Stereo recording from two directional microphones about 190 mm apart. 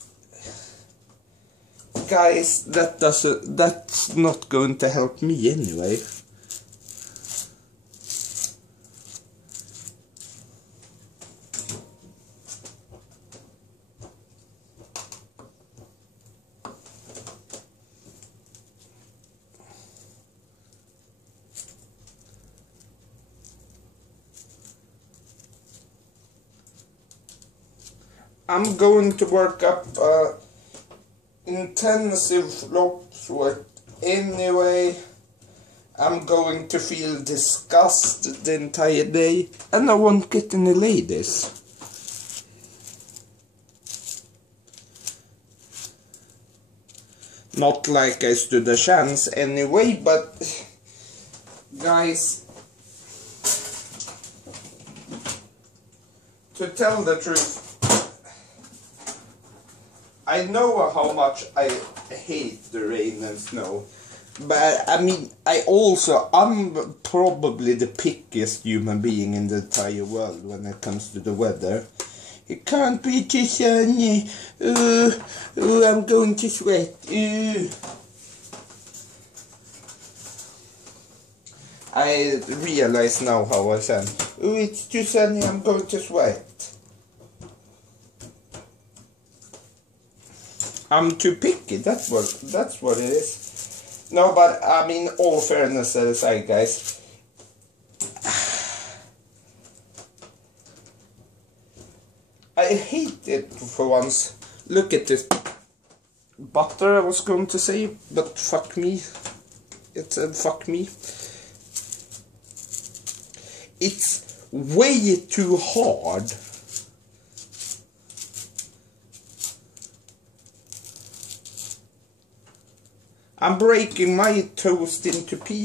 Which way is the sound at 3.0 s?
25° left (ahead or behind).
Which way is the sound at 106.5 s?
10° right (ahead or behind).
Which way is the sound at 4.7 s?
20° left (ahead or behind).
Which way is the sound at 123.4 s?
35° left (ahead or behind).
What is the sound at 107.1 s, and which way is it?
Speech, 5° left (ahead or behind).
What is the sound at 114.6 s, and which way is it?
Speech, 35° left (ahead or behind).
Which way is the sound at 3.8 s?
5° left (ahead or behind).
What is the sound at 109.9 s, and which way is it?
Speech, 35° left (ahead or behind).